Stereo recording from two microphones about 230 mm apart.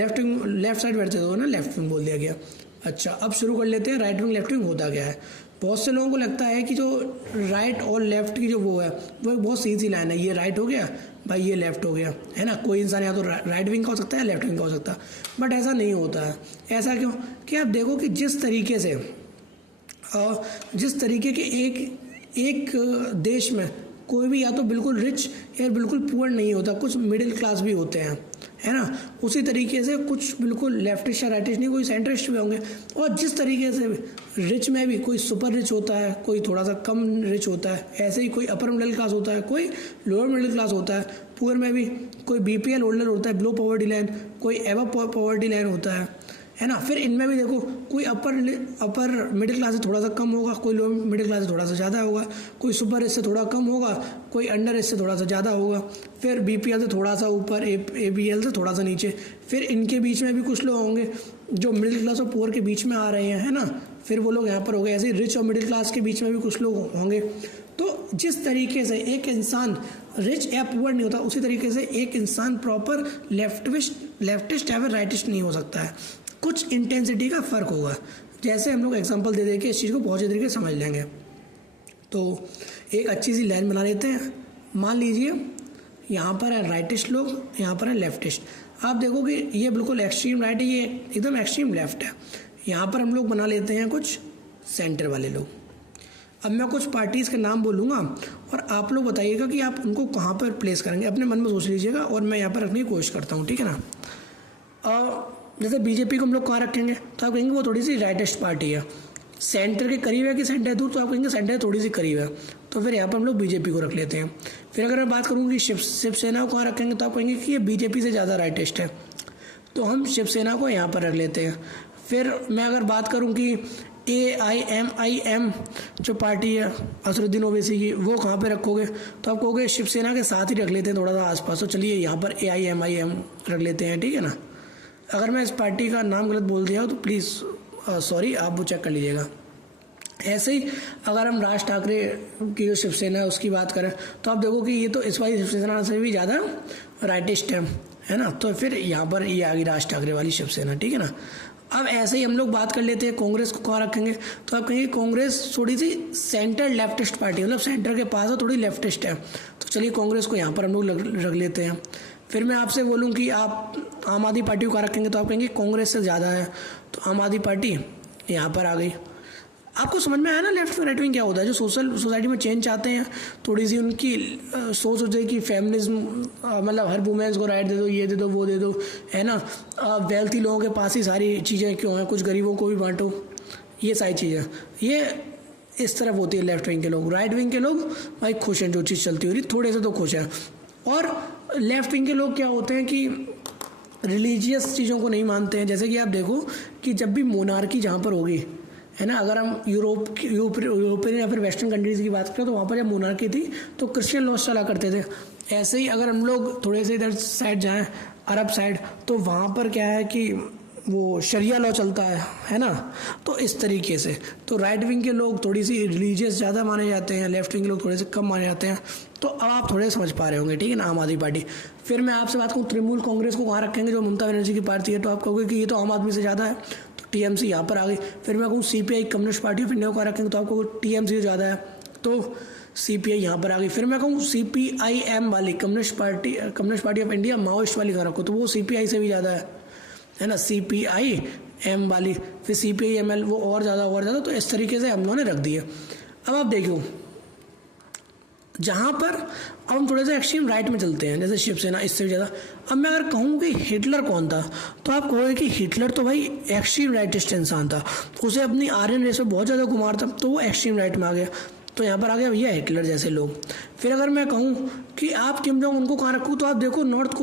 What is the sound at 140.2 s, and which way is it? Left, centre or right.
Speech, right.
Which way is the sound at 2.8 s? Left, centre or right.
Right.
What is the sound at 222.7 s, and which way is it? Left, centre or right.
A man's voice, right.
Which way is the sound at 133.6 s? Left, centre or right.
Right.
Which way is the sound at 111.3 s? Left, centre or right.
Right.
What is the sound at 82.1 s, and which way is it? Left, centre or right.
A woman's voice, right.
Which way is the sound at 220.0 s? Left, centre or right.
Right.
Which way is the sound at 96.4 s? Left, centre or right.
Right.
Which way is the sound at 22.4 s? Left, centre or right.
Right.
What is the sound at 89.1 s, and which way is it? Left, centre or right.
A man's voice, right.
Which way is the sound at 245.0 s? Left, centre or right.
Right.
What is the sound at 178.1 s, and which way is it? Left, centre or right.
Speech, right.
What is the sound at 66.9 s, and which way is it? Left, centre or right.
A woman's voice, right.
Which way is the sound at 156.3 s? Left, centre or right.
Right.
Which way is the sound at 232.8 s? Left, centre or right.
Right.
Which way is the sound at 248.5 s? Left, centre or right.
Right.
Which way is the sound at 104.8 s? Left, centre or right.
Right.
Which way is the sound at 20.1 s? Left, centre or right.
Right.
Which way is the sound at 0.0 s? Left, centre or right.
Right.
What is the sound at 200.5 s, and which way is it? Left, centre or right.
Speech, right.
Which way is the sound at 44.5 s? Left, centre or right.
Right.